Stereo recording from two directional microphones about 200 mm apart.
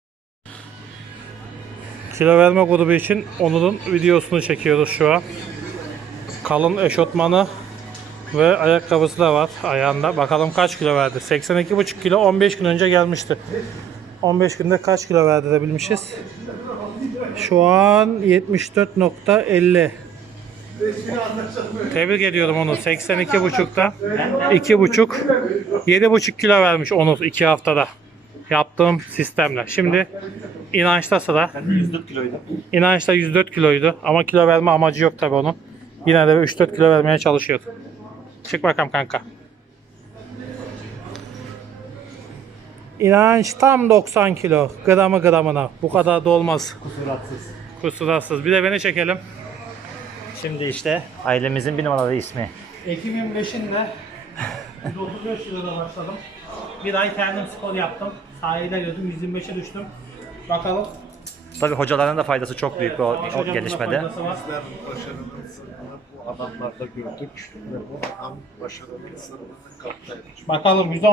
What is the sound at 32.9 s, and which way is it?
A man's voice, 5° right (ahead or behind).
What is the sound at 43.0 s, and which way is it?
Speech, 15° right (ahead or behind).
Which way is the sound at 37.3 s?
5° right (ahead or behind).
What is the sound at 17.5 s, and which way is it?
A man's voice, 15° right (ahead or behind).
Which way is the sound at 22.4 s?
10° left (ahead or behind).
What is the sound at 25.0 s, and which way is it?
A man's voice, centre (ahead or behind).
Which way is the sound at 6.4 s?
5° right (ahead or behind).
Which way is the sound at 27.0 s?
10° left (ahead or behind).